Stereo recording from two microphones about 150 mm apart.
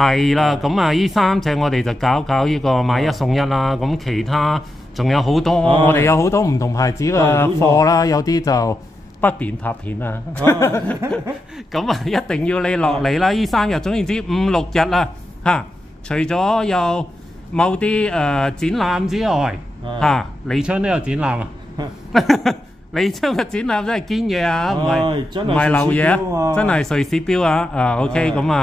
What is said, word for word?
係啦，咁啊呢三隻我哋就搞搞呢個買一送一啦。咁其他仲有好多，哦、我哋有好多唔同牌子嘅貨啦，有啲就不便拍片啊。咁啊一定要你落嚟啦！呢三日總言之五六日啦嚇，除咗有某啲誒、呃、展覽之外，嚇利昌都有展覽啊！利昌嘅展覽真係堅嘢啊，唔係唔係流嘢啊，真係瑞士錶啊！啊 OK 咁啊。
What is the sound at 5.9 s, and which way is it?
Speech, 15° left (ahead or behind).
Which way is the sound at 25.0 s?
30° right (ahead or behind).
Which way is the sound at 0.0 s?
Centre (ahead or behind).